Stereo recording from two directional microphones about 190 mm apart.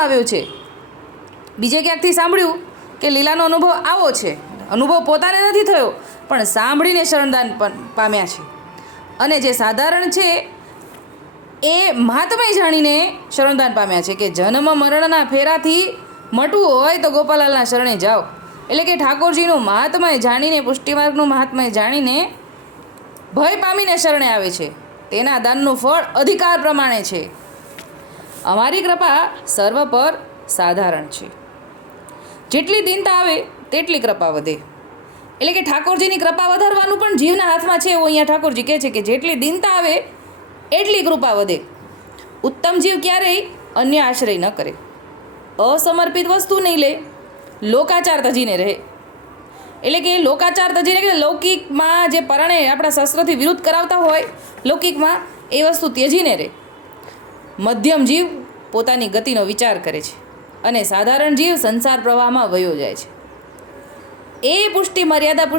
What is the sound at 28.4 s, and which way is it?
A woman's voice, 25° right (ahead or behind).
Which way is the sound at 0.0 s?
15° right (ahead or behind).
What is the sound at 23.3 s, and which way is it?
A woman's voice, 20° right (ahead or behind).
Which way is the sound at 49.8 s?
30° right (ahead or behind).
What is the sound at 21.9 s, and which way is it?
A woman's voice, 20° right (ahead or behind).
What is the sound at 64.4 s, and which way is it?
A woman's voice, 30° right (ahead or behind).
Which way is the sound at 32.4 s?
25° right (ahead or behind).